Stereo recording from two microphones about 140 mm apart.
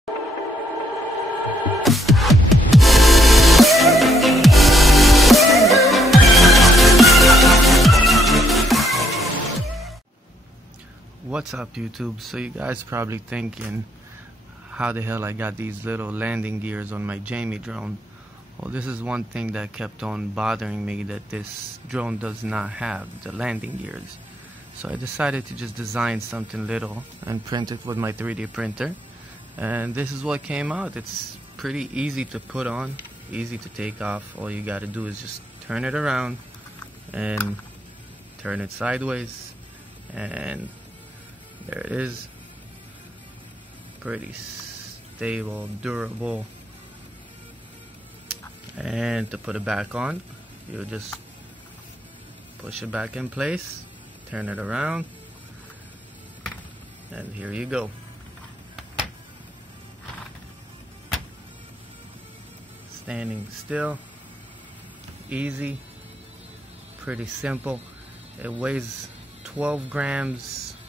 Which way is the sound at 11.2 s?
5° right (ahead or behind).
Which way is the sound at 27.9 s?
15° right (ahead or behind).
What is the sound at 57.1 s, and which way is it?
Speech, 10° right (ahead or behind).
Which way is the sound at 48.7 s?
5° right (ahead or behind).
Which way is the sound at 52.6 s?
5° right (ahead or behind).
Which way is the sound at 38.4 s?
10° right (ahead or behind).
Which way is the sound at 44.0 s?
10° right (ahead or behind).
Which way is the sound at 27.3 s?
30° right (ahead or behind).